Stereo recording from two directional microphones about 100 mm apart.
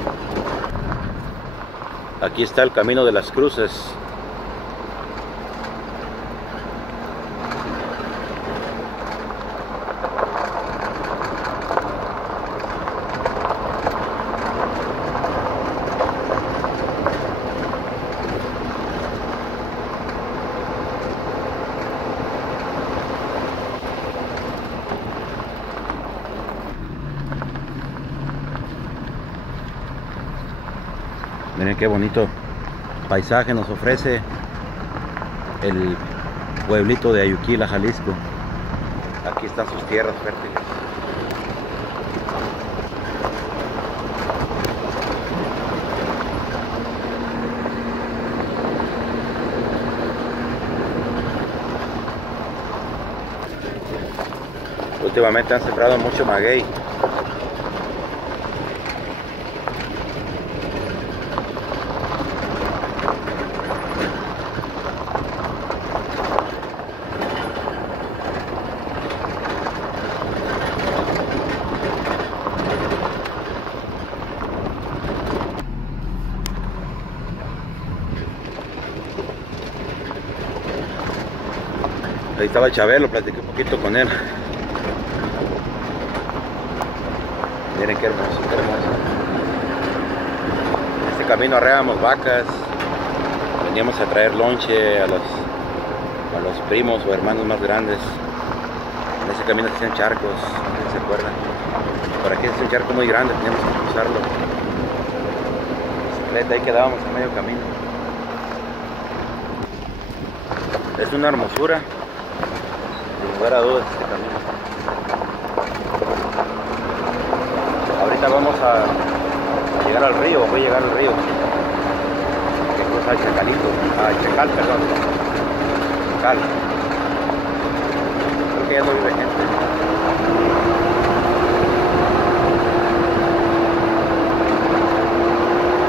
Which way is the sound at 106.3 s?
30° left (ahead or behind).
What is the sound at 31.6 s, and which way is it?
Speech, 25° left (ahead or behind).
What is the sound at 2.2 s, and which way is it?
Speech, 45° left (ahead or behind).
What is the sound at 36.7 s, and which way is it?
Speech, 45° left (ahead or behind).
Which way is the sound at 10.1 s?
Centre (ahead or behind).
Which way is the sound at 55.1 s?
35° left (ahead or behind).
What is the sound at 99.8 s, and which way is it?
Speech, 35° left (ahead or behind).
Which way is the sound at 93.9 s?
60° left (ahead or behind).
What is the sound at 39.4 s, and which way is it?
Speech, 30° left (ahead or behind).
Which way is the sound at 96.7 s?
70° left (ahead or behind).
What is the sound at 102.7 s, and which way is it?
Speech, 35° left (ahead or behind).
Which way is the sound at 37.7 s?
35° left (ahead or behind).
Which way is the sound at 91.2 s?
35° left (ahead or behind).